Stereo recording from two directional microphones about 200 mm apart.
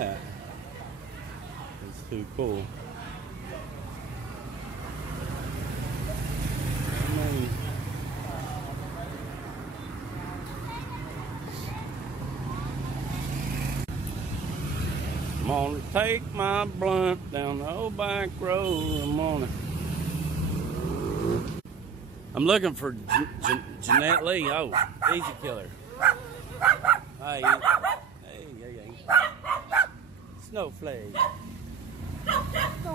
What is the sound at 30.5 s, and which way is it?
Speech, 20° right (ahead or behind).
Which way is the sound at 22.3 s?
Centre (ahead or behind).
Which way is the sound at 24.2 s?
10° right (ahead or behind).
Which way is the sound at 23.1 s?
50° right (ahead or behind).